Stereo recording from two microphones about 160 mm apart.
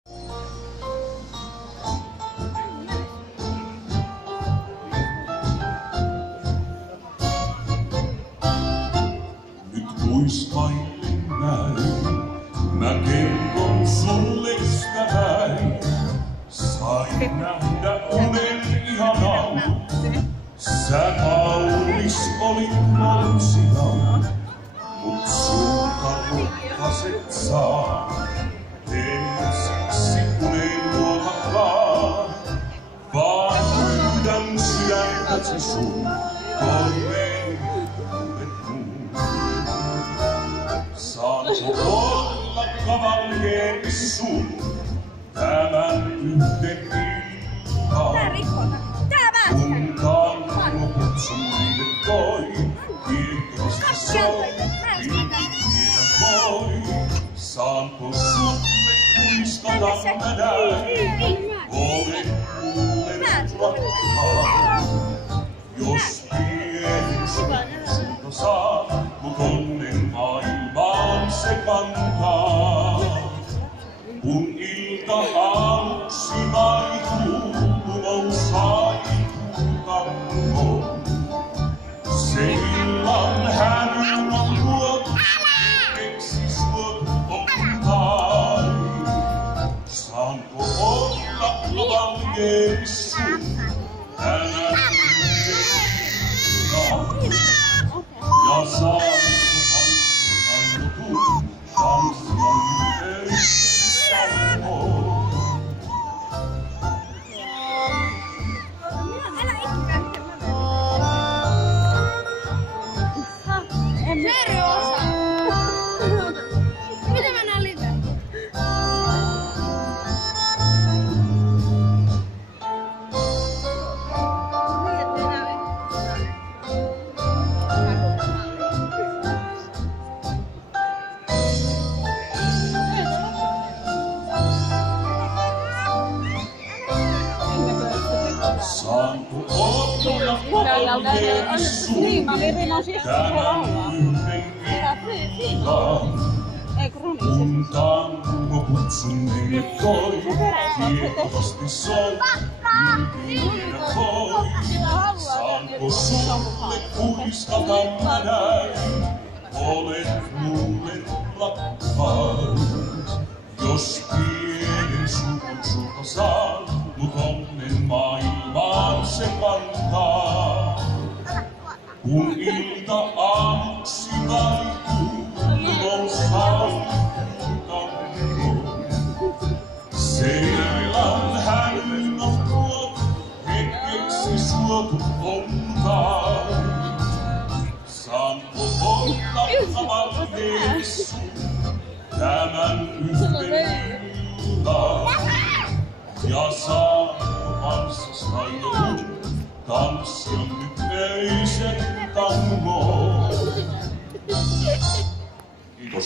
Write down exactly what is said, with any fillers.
Muist vain näin, mä kerron sullestä väin. Sain nähdä unen ihanan, sä kaunis olit valsian. Mut sulta rukkaset saa, en siksi unen luotakaan. Vaan pyydän sydäntäsi sun toiveen uudet muun. Saanko olla kavaljeeri sun tämän yhden iltaan? Kun tango kutsun meille toi, kiitosta soitin tiedä voi. Saanko sulle muistata mä näin, olen mulle rakkaan. Jos pienen sulta saa, mut onnen maailmaan se kantaa. Kun ilta aamuksi vaihtuu, kun saikuutammoon. Se illan hämyn on luotu, keksi suot ottai. Saanko olla kavaljeeri sun tänä yhden? Ja saanko tanssitun tanssia yhdessä on. Eri osa! Miten mennään live? Saanko olla kavaljeeri sun tämän yhden illan? Kun tango kutsun meille toi, kiitosti soitin tiedä voi. Saanko sulle kuiskata mä näin, olet mulle rakkaan. Jos pienen suvun sulta saan, mut onnen maailmaan se kantaa. Kun ilta aamuksi vaihtuu, kun saikuutammoon. Se illan hämyn on tuotu, hetkeksi suotu onkaan. Saanko olla kavaljeeri sun tämän yhden illan? Ja saanko kanssasta joku tanssia nyt öisen tangoon? Kiitos.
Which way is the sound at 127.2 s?
5° left (ahead or behind).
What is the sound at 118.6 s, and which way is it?
Music, 5° left (ahead or behind).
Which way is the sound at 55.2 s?
40° left (ahead or behind).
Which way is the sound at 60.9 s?
10° right (ahead or behind).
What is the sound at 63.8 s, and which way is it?
Music, 30° left (ahead or behind).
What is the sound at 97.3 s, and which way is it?
Music, 25° left (ahead or behind).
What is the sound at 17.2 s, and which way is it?
Music, centre (ahead or behind).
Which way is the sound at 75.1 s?
5° left (ahead or behind).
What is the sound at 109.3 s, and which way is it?
Music, 60° left (ahead or behind).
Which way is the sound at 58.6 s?
40° left (ahead or behind).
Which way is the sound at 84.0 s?
15° right (ahead or behind).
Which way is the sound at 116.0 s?
20° right (ahead or behind).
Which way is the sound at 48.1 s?
60° left (ahead or behind).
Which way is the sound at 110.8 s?
Centre (ahead or behind).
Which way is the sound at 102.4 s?
20° left (ahead or behind).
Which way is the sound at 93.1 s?
15° right (ahead or behind).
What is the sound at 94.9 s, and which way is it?
Baby cry, 25° left (ahead or behind).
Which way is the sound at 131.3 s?
5° left (ahead or behind).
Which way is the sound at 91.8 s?
35° right (ahead or behind).